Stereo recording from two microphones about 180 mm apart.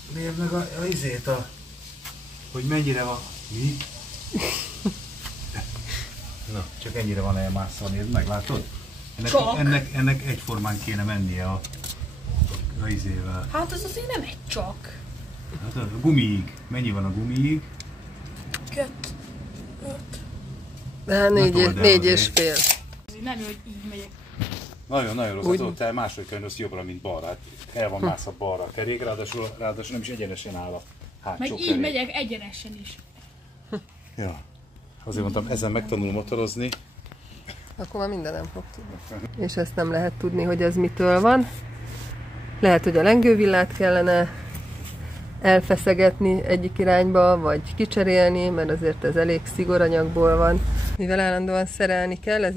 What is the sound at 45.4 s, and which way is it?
A woman's voice, centre (ahead or behind).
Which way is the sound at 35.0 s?
25° left (ahead or behind).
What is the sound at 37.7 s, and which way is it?
Speech, 10° left (ahead or behind).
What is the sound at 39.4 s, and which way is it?
Speech, 20° right (ahead or behind).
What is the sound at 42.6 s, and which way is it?
A woman's voice, centre (ahead or behind).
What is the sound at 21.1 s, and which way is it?
Speech, 10° right (ahead or behind).